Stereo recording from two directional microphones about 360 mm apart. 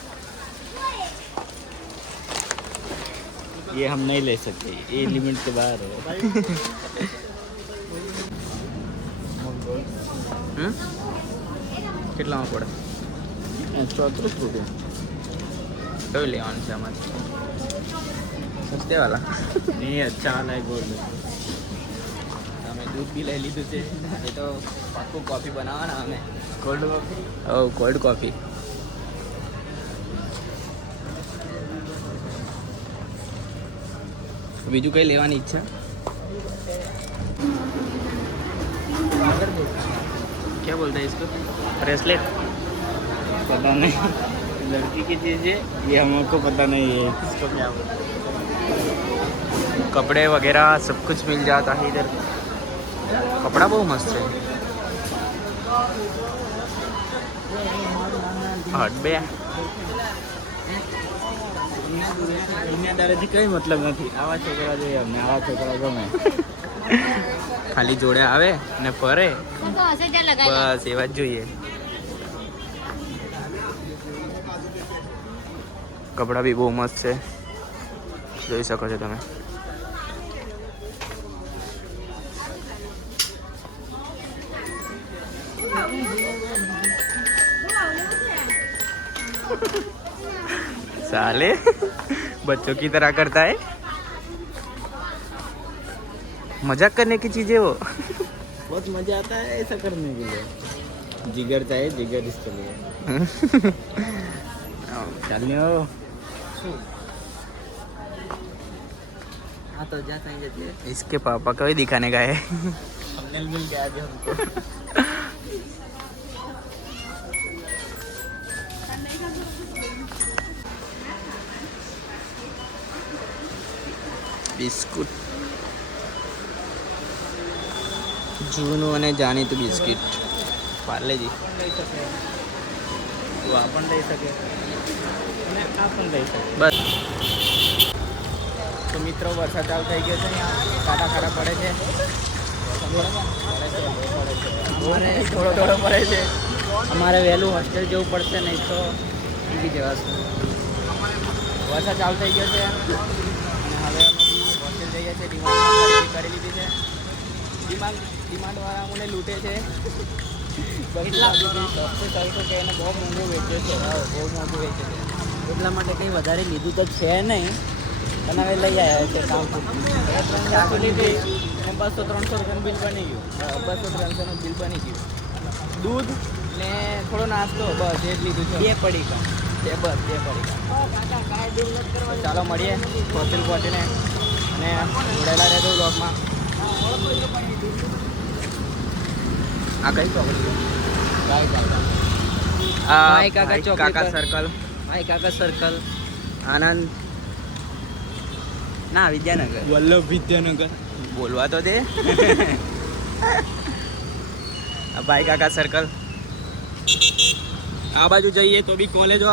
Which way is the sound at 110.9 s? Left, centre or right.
Centre.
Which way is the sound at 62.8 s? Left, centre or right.
Centre.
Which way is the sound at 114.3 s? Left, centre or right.
Centre.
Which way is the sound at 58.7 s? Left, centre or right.
Centre.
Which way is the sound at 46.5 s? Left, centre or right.
Centre.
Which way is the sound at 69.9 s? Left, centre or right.
Centre.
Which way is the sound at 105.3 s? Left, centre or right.
Right.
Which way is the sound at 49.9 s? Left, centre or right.
Centre.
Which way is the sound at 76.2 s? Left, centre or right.
Centre.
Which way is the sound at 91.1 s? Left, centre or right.
Centre.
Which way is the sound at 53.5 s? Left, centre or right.
Centre.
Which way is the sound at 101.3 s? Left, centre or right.
Centre.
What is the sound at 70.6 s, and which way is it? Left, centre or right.
Speech, centre.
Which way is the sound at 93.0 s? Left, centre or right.
Centre.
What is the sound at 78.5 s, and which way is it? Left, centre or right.
Speech, centre.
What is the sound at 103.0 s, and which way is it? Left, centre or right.
Speech, centre.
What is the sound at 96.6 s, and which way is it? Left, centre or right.
Speech, centre.